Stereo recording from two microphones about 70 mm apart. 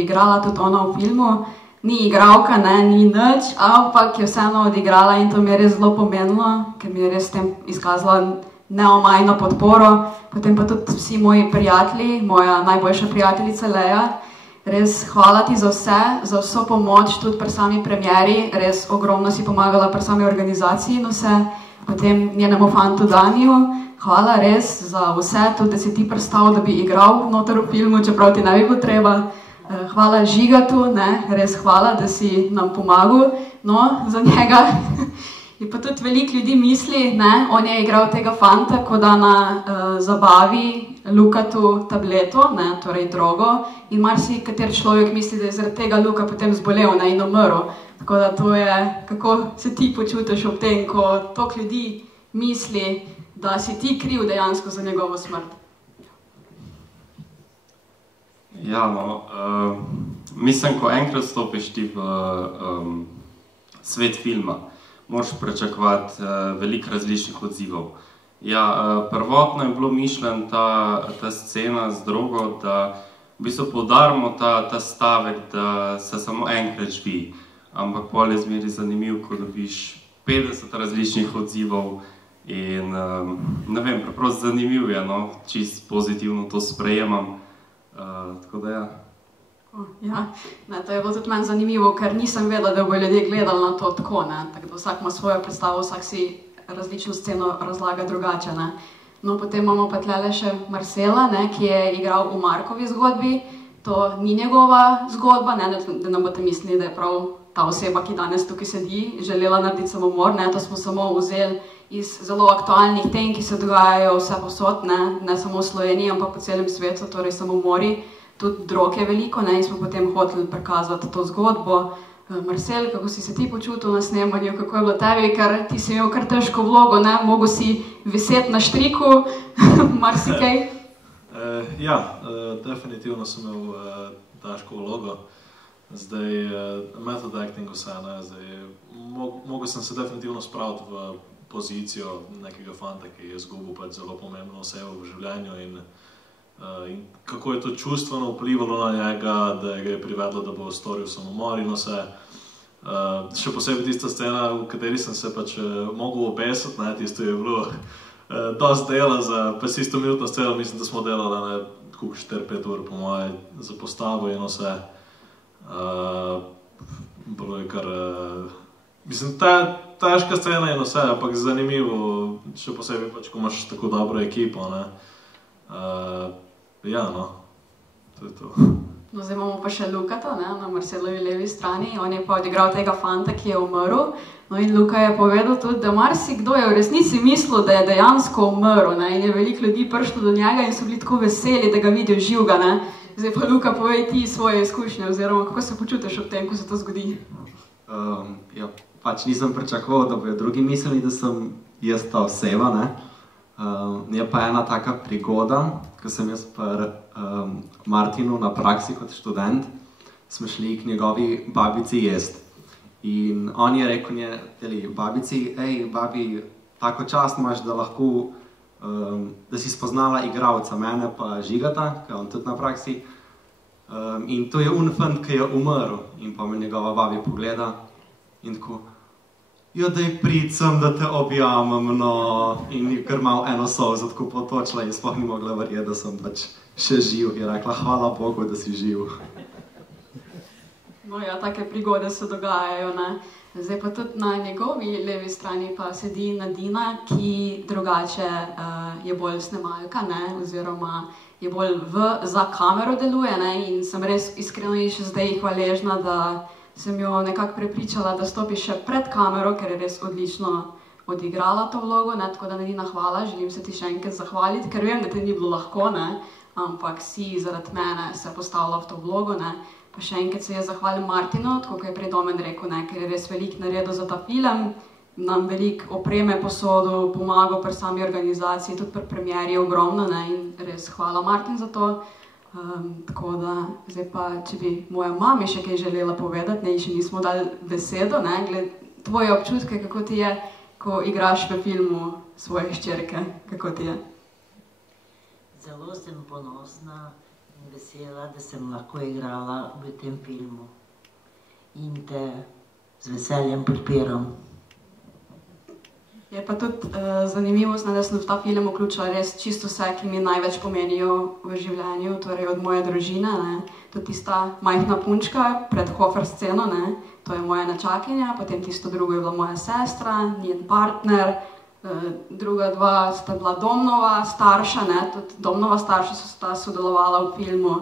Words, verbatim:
Igrala tudi ona v filmu, ni igralka, ne, ni nič, ampak je vseeno odigrala in to mi je res zelo pomenilo, ker mi je res s tem izkazala neomajno podporo. Potem pa tudi vsi moji prijatelji, moja najboljša prijateljica Leja, res hvala ti za vse, za vso pomoč, tudi pri sami premieri, res ogromno si pomagala pri sami organizaciji in vse. Potem njenemu fantu Daniju, hvala res za vse, tudi da si ti pristal, da bi igral noter v filmu, čeprav ti ne bi bilo treba. Hvala Žigatu, ne, res hvala, da si nam pomagal, no, za njega. In pa tudi veliko ljudi misli, ne, on je igral tega fanta, ko da na uh, zabavi Lukatu tableto, ne, torej drogo, in marsi kater človek misli, da je zaradi tega Luka potem zbolel, ne, in umrl. Tako da to je, kako se ti počutiš ob tem, ko toliko ljudi misli, da si ti kriv dejansko za njegovo smrt. Ja, no, uh, mislim, ko enkrat stopiš ti v um, svet filma, moraš pričakovati uh, veliko različnih odzivov. Ja, uh, prvotno je bilo mišljen ta, ta scena z drogo, da v bistvu poudarimo ta, ta stavek, da se samo enkrat živi. Ampak pol je zmeri zanimiv, ko dobiš petdeset različnih odzivov in um, ne vem, preprosto zanimiv je, no, čist pozitivno to sprejemam. Uh, tako da ja. Oh, ja, ne, to je bilo tudi meni zanimivo, ker nisem vedela, da bo ljudje gledali na to tako, ne, tako da vsak ima svojo predstavo, vsak si različno sceno razlaga drugače, ne. No, potem imamo pa tlele še Marcela, ne, ki je igral v Markovi zgodbi, to ni njegova zgodba, ne, da nam boste mislili, da je prav ta oseba, ki danes tukaj sedi, želela narediti samomor, ne, to smo samo vzeli iz zelo aktualnih tem, ki se dogajajo vse posod, ne, ne samo v Sloveniji, ampak po celem svetu, torej samomori, tudi drog je veliko, ne, in smo potem hoteli prikazati to zgodbo. Marcel, kako si se ti počutil na snemanju, kako je bilo tebi, ker ti si imel kar težko vlogo, ne, mogo si viseti na štriku, marsikaj? Uh, ja, uh, definitivno sem imel uh, težko vlogo. Zdaj, uh, method acting vse, ne, zdaj, mog, mogel sem se definitivno spraviti v pozicijo nekega fanta, ki je izgubil pač zelo pomembno osebo v življenju in, uh, in kako je to čustveno vplivalo na njega, da ga je privedlo, da bo storil samomor in vse. Uh, še posebej tista scena, v kateri sem se pač uh, mogel obesiti, ne, tisto je bilo uh, dosti dela za petdesetminutno sceno, mislim, da smo delali, ne, tako štiri pet ur po moje za postavo in vse. Uh, bilo je kar, uh, mislim, ta težka scena in vse, ampak zanimivo, še posebej pač, ko imaš tako dobro ekipo, ne. Uh, ja, no. To je to. No, zdaj imamo pa še Lukata, ne, na Marcelovi levi strani. On je pa odigral tega fanta, ki je umrl. No in Luka je povedal tudi, da marsikdo je v resnici mislil, da je dejansko umrl, ne, in je veliko ljudi prišlo do njega in so bili tako veseli, da ga vidijo živega, ne. Zdaj pa Luka, povej ti svoje izkušnje, oziroma kako se počutiš ob tem, ko se to zgodi? Um, ja, pač nisem pričakoval, da bojo drugi mislili, da sem jaz ta oseba, ne. Um, je pa ena taka prigoda, ko sem jaz pri um, Martinu na praksi kot študent, smo šli k njegovi babici jest. In on je rekel njeli babici, ej, babi, tako čast imaš, da lahko, um, da si spoznala igralca, mene pa Žigata, ki je on tudi na praksi. Um, in to je un fant, ki je umrl. In pa me njegova babi pogleda in tako, ja, daj prid sem, da te objamem, no. In je kar malo eno solzo tako potočila in sploh ni mogla verjeti, da sem pač še živ. Je rekla, hvala Bogu, da si živ. No ja, take prigode se dogajajo, ne. Zdaj pa tudi na njegovi levi strani pa sedi Nadina, ki drugače uh, je bolj snemalka, ne, oziroma je bolj v, za kamero deluje, ne, in sem res iskreno še zdaj hvaležna, da sem jo nekako prepričala, da stopi še pred kamero, ker je res odlično odigrala to vlogo, ne, tako da Nadina, hvala, želim se ti še enkrat zahvaliti, ker vem, da te ni bilo lahko, ne, ampak si zaradi mene se postavila v to vlogo, ne. Pa še enkrat se je zahvalim Martinu, tako kot je prej Domen rekel, ne, ker je res veliko naredil za ta film, nam veliko opreme posodil, pomagal pri sami organizaciji, tudi pri premieri je ogromno, ne, in res hvala Martin za to. Um, tako da, zdaj pa, če bi moja mami še kaj želela povedati, ne, še nismo dali besedo, ne, gled tvoje občutke, kako ti je, ko igraš v filmu svoje hčerke, kako ti je? Zelo sem ponosna in vesela, da sem lahko igrala v tem filmu in te z veseljem podpiram. Je pa tudi uh, zanimivost, da sem v ta film vključila res čisto vse, ki mi največ pomenijo v življenju, torej od moje družine, ne. Tudi tista majhna punčka pred Hofer sceno, ne, to je moja nečakinja, potem tisto drugo je bila moja sestra, njen partner, uh, druga dva sta bila Domnova starša, ne, tudi Domnova starša so sta sodelovala v filmu.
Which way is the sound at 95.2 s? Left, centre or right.
Centre.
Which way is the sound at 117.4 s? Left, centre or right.
Centre.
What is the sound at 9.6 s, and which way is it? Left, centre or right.
Speech, centre.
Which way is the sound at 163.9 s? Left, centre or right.
Right.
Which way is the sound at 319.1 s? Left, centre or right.
Centre.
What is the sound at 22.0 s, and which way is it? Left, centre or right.
Speech, centre.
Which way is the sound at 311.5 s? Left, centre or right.
Centre.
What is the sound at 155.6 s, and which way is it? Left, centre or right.
A man's voice, centre.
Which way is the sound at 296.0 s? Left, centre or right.
Centre.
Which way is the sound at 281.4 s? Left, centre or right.
Left.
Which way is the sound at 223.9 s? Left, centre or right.
Centre.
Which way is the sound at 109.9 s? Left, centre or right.
Centre.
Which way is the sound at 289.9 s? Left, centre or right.
Centre.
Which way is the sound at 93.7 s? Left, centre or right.
Centre.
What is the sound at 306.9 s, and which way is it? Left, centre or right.
A man's voice, centre.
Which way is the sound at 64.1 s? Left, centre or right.
Centre.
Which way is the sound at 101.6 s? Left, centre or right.
Right.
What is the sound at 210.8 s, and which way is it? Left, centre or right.
A man's voice, centre.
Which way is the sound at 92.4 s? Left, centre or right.
Centre.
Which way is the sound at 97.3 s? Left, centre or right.
Centre.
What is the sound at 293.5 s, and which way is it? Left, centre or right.
Speech, right.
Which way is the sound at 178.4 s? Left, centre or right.
Centre.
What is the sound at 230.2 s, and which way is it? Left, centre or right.
Speech, centre.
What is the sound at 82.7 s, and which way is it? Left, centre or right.
A woman's voice, centre.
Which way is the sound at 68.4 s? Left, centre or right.
Right.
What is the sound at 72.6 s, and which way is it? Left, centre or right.
Speech, centre.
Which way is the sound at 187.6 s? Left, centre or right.
Centre.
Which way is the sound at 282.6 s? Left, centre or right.
Centre.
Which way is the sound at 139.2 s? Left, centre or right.
Centre.